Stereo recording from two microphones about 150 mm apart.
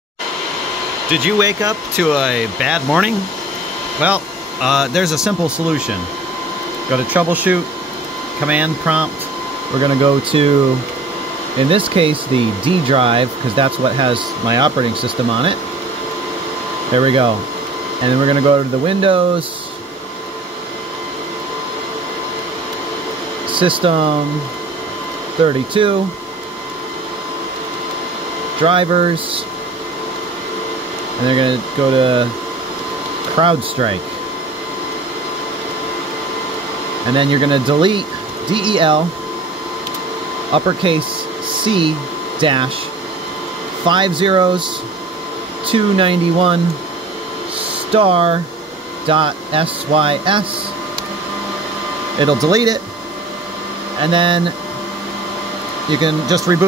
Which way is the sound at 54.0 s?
35° right (ahead or behind).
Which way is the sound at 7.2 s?
10° right (ahead or behind).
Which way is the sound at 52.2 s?
25° right (ahead or behind).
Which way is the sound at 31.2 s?
35° right (ahead or behind).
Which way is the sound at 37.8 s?
30° right (ahead or behind).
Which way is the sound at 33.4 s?
35° right (ahead or behind).